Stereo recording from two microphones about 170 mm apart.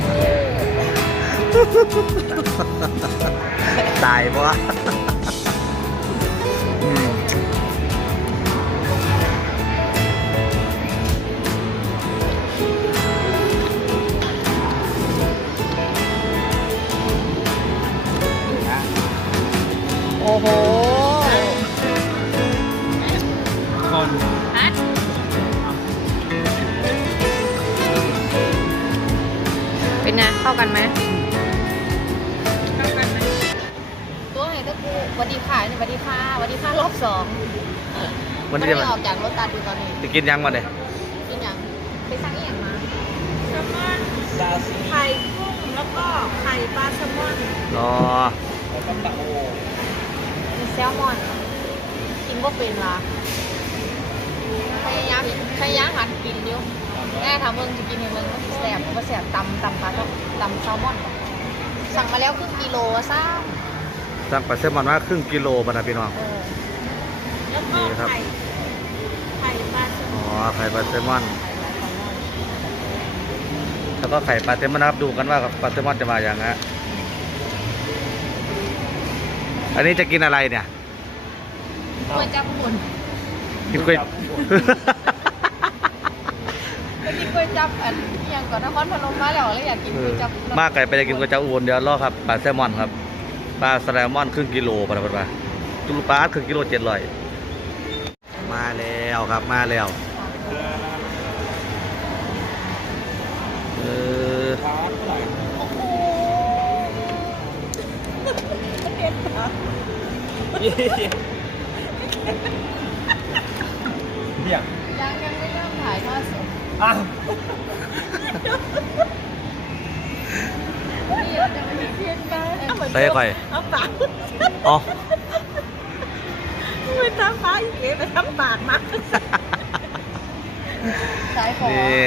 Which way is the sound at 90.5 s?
Centre (ahead or behind).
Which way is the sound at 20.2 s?
Centre (ahead or behind).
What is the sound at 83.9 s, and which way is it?
Speech, centre (ahead or behind).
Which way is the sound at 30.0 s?
10° right (ahead or behind).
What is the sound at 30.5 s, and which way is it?
Speech, 15° right (ahead or behind).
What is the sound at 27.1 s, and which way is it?
Music, centre (ahead or behind).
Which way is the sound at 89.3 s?
25° left (ahead or behind).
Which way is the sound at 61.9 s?
15° right (ahead or behind).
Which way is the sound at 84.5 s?
Centre (ahead or behind).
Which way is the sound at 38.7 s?
Centre (ahead or behind).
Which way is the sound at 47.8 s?
Centre (ahead or behind).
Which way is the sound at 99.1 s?
5° right (ahead or behind).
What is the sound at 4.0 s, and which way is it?
Speech, 15° right (ahead or behind).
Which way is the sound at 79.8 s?
Centre (ahead or behind).